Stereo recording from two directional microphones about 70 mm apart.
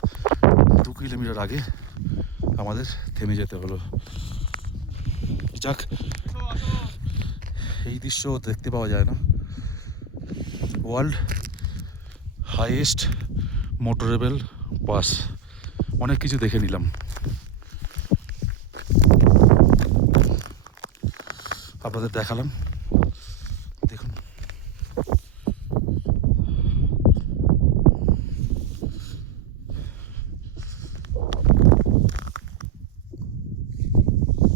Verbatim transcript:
দু কিলোমিটার আগে আমাদের থেমে যেতে হলো। যাক, এই দৃশ্য দেখতে পাওয়া যায় না। ওয়ার্ল্ড হাইয়েস্ট মোটরেবল বাস, অনেক কিছু দেখে নিলাম। আপনাদের দেখালাম, দেখুন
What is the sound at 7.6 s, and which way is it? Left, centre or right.
Speech, left.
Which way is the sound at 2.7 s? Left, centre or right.
Left.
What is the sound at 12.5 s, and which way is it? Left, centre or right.
Speech, centre.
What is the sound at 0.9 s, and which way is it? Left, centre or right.
Speech, left.